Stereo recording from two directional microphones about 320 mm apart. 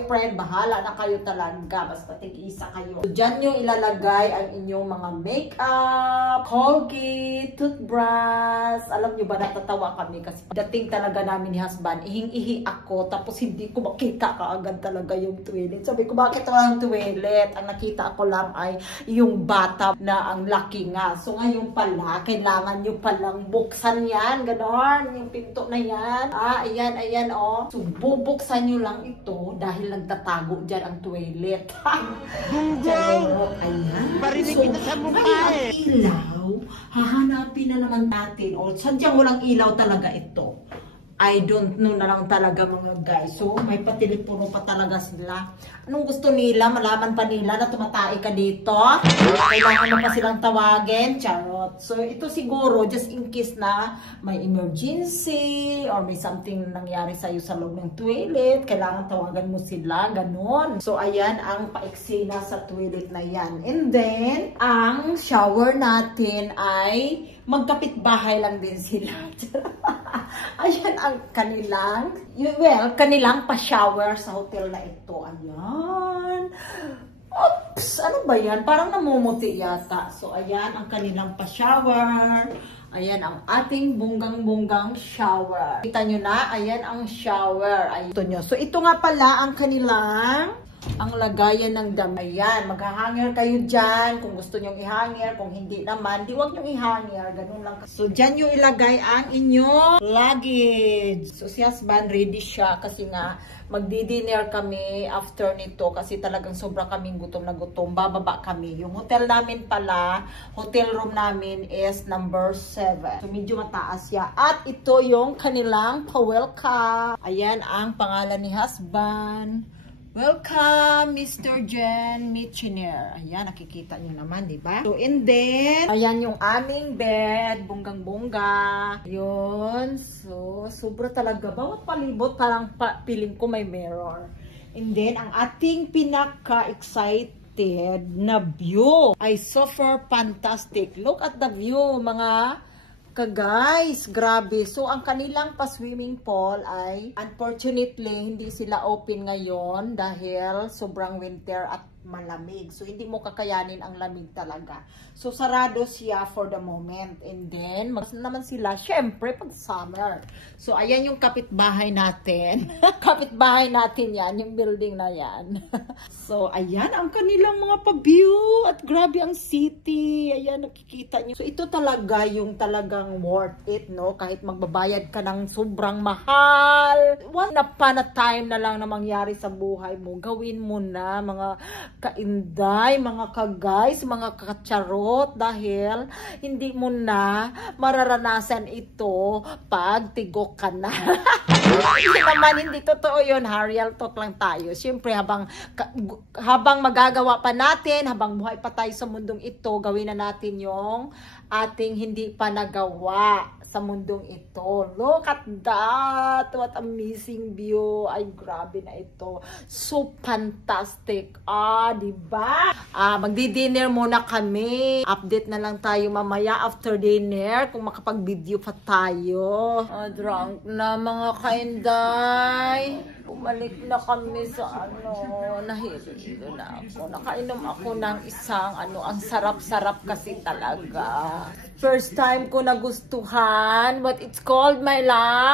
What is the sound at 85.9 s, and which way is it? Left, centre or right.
A woman's voice, centre.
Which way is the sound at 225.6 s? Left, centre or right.
Centre.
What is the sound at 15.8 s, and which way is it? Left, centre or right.
A woman's voice, centre.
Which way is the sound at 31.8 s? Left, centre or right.
Centre.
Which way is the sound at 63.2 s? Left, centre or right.
Centre.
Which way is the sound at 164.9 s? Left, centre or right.
Centre.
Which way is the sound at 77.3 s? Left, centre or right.
Centre.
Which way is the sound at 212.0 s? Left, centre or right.
Centre.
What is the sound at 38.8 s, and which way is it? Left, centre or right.
A woman's voice, left.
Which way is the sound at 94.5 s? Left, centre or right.
Centre.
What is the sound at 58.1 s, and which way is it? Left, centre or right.
Speech, centre.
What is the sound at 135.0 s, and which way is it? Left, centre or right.
A woman's voice, left.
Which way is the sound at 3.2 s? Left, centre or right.
Centre.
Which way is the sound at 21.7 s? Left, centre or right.
Centre.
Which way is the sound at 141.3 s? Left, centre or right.
Centre.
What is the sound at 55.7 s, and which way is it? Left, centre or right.
A woman's voice, centre.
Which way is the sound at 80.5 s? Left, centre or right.
Left.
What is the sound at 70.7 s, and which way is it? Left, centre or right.
A woman's voice, centre.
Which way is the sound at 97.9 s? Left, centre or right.
Left.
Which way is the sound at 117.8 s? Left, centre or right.
Centre.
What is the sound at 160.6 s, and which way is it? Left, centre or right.
A woman's voice, left.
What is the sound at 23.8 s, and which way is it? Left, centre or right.
A woman's voice, centre.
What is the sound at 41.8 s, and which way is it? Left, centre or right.
A woman's voice, left.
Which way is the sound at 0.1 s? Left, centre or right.
Centre.